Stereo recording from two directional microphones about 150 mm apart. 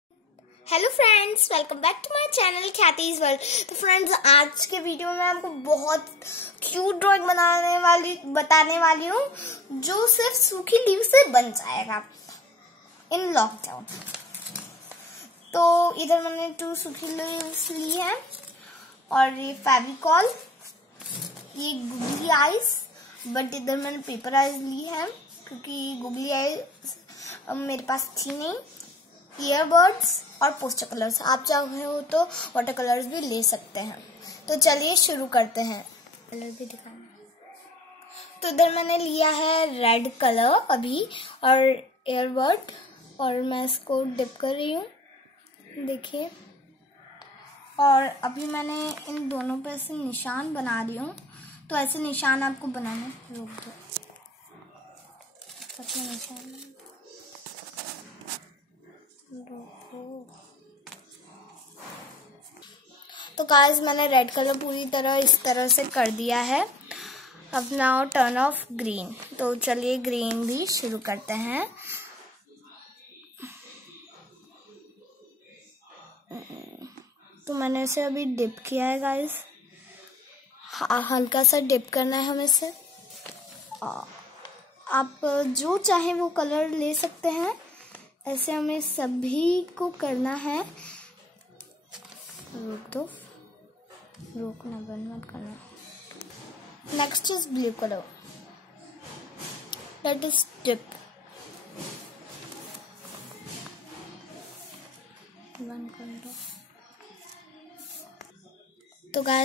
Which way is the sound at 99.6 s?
30° left (ahead or behind).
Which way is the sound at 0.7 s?
45° left (ahead or behind).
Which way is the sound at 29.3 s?
25° left (ahead or behind).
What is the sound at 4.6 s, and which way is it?
A child's voice, 25° left (ahead or behind).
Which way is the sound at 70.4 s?
20° right (ahead or behind).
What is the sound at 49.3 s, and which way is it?
A woman's voice, 10° left (ahead or behind).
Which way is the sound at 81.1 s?
25° left (ahead or behind).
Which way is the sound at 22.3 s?
25° left (ahead or behind).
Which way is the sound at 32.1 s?
10° left (ahead or behind).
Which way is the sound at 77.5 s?
15° right (ahead or behind).